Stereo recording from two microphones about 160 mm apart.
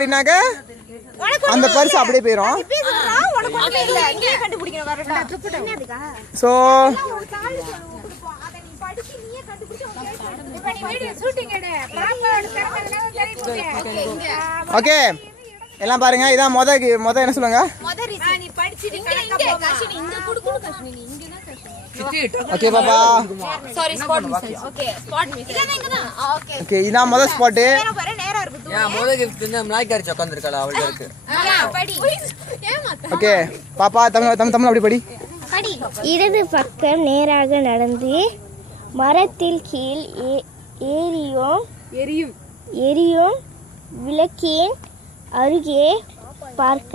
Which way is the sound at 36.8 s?
50° right (ahead or behind).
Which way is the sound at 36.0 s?
80° right.